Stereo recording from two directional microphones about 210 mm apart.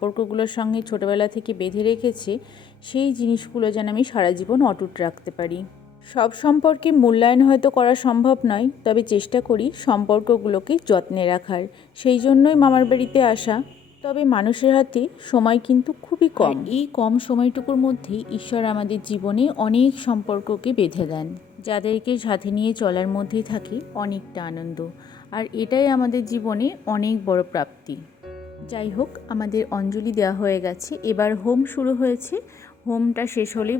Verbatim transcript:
সম্পর্কগুলোর সঙ্গে ছোটোবেলা থেকে বেঁধে রেখেছে সেই জিনিসগুলো যেন আমি সারা জীবন অটুট রাখতে পারি। সব সম্পর্কে মূল্যায়ন হয়তো করা সম্ভব নয়, তবে চেষ্টা করি সম্পর্কগুলোকে যত্নে রাখার। সেই জন্যই মামার বাড়িতে আসা। তবে মানুষের হাতে সময় কিন্তু খুবই কম। এই কম সময়টুকুর মধ্যেই ঈশ্বর আমাদের জীবনে অনেক সম্পর্ককে বেঁধে দেন, যাদেরকে সাথে নিয়ে চলার মধ্যেই থাকে অনেকটা আনন্দ। আর এটাই আমাদের জীবনে অনেক বড় প্রাপ্তি। যাই হোক, আমাদের অঞ্জলি দেওয়া হয়ে গেছে, এবার হোম শুরু হয়েছে। হোমটা শেষ হলেই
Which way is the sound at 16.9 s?
25° left (ahead or behind).